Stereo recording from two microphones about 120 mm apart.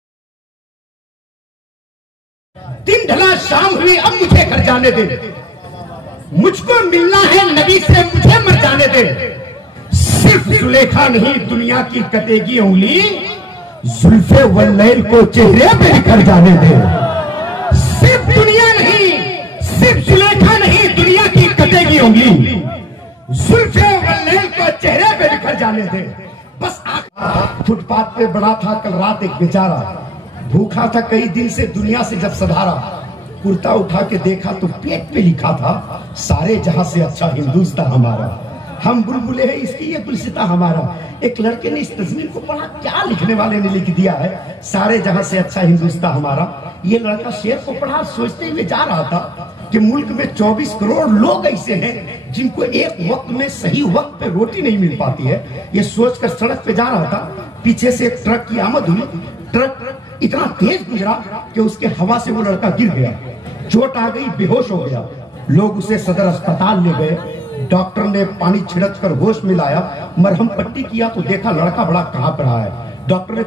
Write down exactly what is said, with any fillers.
दिन ढला शाम हुई, अब मुझे घर जाने दे, मुझको मिलना है नबी से, मुझे मर जाने दे। सिर्फ जुलेखा नहीं दुनिया की कटेगी उंगली, जुल्फे वल्लैल को चेहरे पे कर जाने दे। सिर्फ दुनिया नहीं, सिर्फ जुलेखा नहीं दुनिया की कटेगी उंगली, जुल्फे वल्लैल को चेहरे पे बिखर जाने दे। बस फुटपाथ पे बड़ा था कल रात एक बेचारा, भूखा था कई दिन से, दुनिया से जब सधारा, कुर्ता उठा के देखा तो पेट पे लिखा था, सारे जहां से अच्छा हिंदुस्तान हमारा, हम बुलबुले हैं इसकी ये गुलसिता हमारा। एक लड़के ने इस तस्वीर को पढ़ा, क्या लिखने वाले ने लिख दिया है, सारे जहां से अच्छा हिंदुस्तान हमारा। ये लड़का शेर को पढ़ा, सोचते हुए जा रहा था कि मुल्क में चौबीस करोड़ लोग ऐसे हैं जिनको एक वक्त में सही वक्त पे रोटी नहीं मिल पाती है। ये सोचकर सड़क पे जा रहा था, पीछे से एक ट्रक की आमद हुई, ट्रक इतना तेज गुजरा कि उसके हवा से वो लड़का गिर गया, चोट आ गई, बेहोश हो गया। लोग उसे सदर अस्पताल ले गए, डॉक्टर ने पानी छिड़क कर होश में लाया, मरहम पट्टी किया तो देखा लड़का बड़ा कांप रहा है। डॉक्टर ने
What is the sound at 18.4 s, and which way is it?
Music, 35° left (ahead or behind).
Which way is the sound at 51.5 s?
30° left (ahead or behind).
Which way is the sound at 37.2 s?
35° left (ahead or behind).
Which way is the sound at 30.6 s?
40° left (ahead or behind).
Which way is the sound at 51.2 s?
45° left (ahead or behind).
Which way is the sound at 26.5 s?
30° left (ahead or behind).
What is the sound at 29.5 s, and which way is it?
A man's voice, 25° left (ahead or behind).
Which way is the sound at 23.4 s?
30° left (ahead or behind).